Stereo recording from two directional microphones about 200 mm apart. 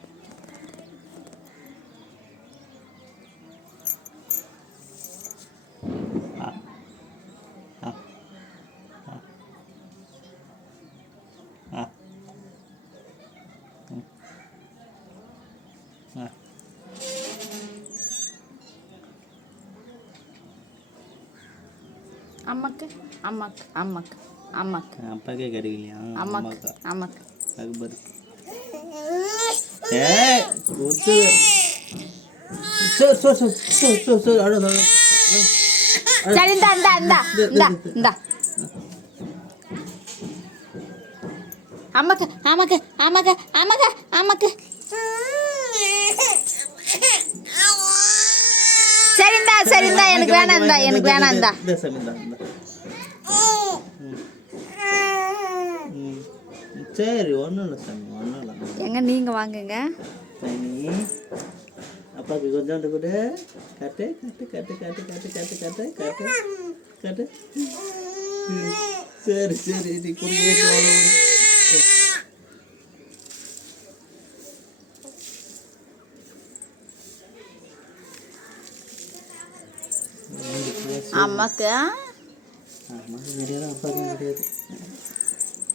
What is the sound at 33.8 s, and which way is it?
Speech, 5° left (ahead or behind).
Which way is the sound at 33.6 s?
20° right (ahead or behind).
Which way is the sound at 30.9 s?
25° right (ahead or behind).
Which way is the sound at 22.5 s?
15° right (ahead or behind).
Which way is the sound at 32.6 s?
25° right (ahead or behind).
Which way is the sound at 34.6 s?
10° right (ahead or behind).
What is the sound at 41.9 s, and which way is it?
A woman's voice, 15° right (ahead or behind).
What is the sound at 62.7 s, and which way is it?
A woman's voice, centre (ahead or behind).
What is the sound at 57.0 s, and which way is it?
A woman's voice, centre (ahead or behind).